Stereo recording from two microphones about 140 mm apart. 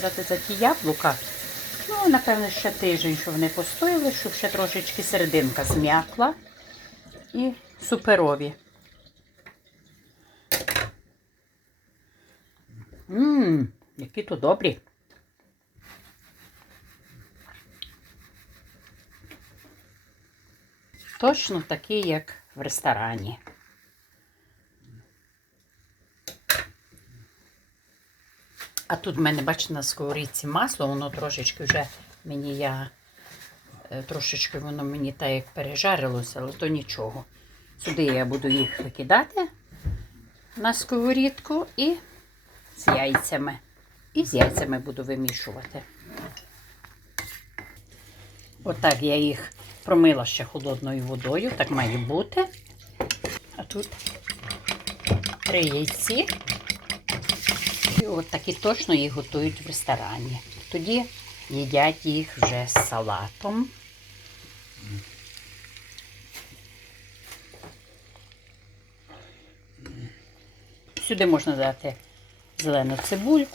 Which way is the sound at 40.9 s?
10° left (ahead or behind).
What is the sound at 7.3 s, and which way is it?
Speech, 30° left (ahead or behind).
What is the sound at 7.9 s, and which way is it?
Speech, 15° left (ahead or behind).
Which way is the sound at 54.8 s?
25° left (ahead or behind).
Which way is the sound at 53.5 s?
20° left (ahead or behind).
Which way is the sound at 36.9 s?
10° left (ahead or behind).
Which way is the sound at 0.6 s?
10° left (ahead or behind).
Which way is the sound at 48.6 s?
15° left (ahead or behind).